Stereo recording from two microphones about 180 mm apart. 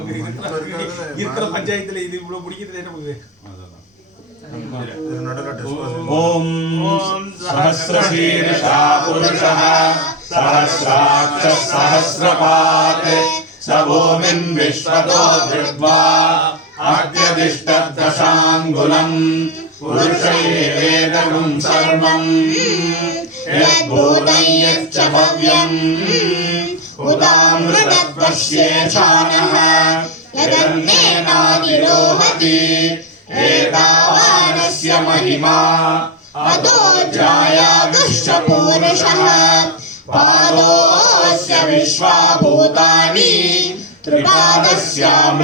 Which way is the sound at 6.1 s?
40° left (ahead or behind).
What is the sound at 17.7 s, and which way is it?
Mantra, 40° left (ahead or behind).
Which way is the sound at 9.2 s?
45° left (ahead or behind).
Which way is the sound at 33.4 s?
40° left (ahead or behind).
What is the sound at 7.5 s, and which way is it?
Mantra, 40° left (ahead or behind).